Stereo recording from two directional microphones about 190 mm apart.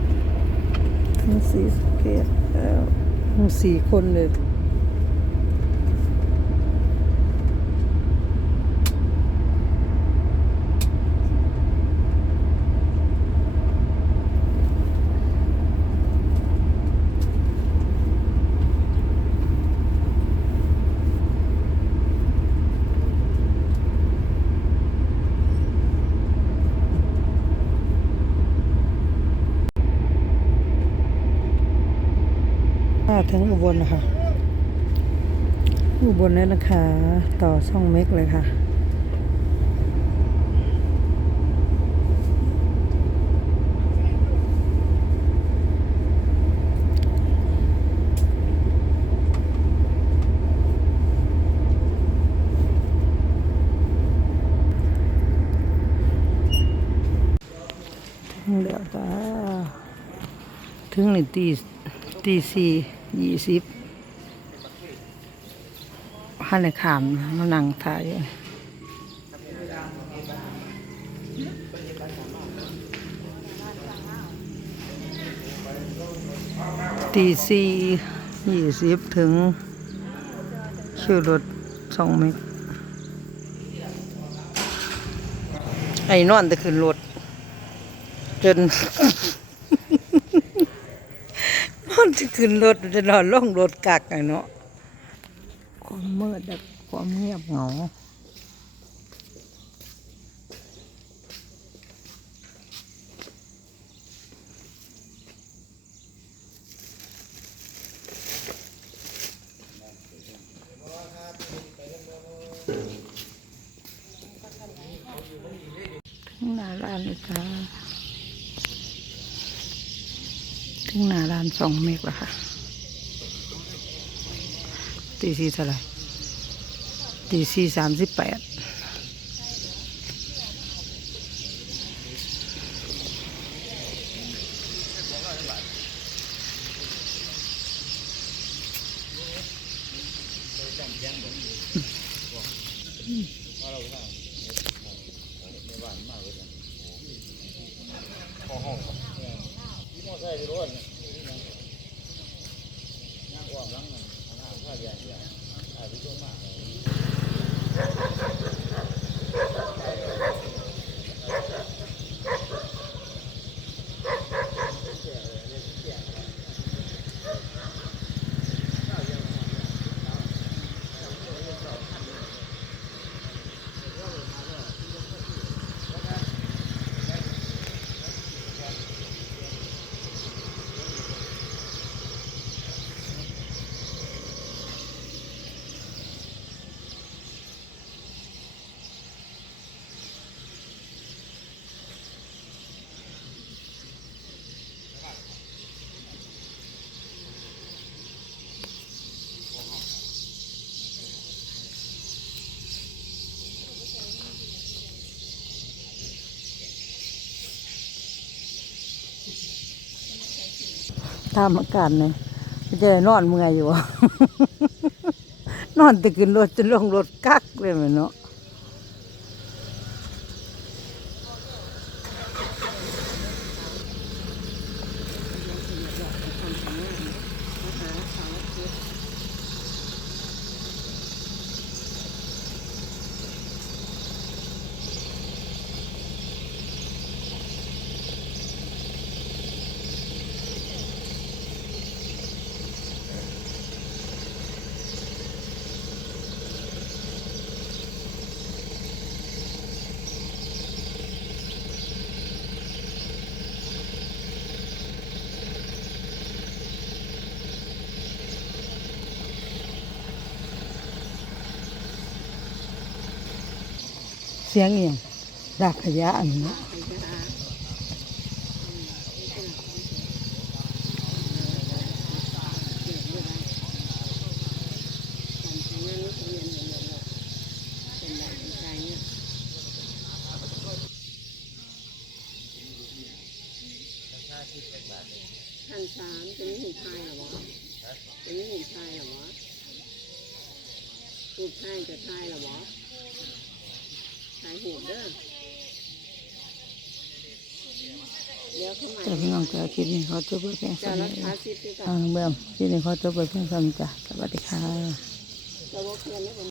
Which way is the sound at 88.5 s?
Centre (ahead or behind).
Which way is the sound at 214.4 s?
10° left (ahead or behind).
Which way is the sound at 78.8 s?
20° right (ahead or behind).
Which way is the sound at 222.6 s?
70° right (ahead or behind).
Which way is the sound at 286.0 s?
60° right (ahead or behind).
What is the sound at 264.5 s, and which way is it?
Speech, 20° left (ahead or behind).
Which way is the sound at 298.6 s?
50° right (ahead or behind).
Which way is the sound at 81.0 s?
20° right (ahead or behind).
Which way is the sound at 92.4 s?
15° left (ahead or behind).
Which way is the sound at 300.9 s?
55° right (ahead or behind).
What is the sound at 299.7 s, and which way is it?
Speech, 10° right (ahead or behind).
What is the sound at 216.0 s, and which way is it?
Speech, 25° left (ahead or behind).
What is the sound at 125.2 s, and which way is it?
Speech, centre (ahead or behind).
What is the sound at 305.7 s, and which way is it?
Speech, 25° right (ahead or behind).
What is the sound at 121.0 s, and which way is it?
Speech, 10° right (ahead or behind).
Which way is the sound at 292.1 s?
60° right (ahead or behind).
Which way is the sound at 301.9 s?
10° left (ahead or behind).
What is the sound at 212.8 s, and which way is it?
Speech, 20° left (ahead or behind).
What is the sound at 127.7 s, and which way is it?
Speech, 15° right (ahead or behind).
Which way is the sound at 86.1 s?
Centre (ahead or behind).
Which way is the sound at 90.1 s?
Centre (ahead or behind).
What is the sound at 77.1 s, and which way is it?
Speech, 10° left (ahead or behind).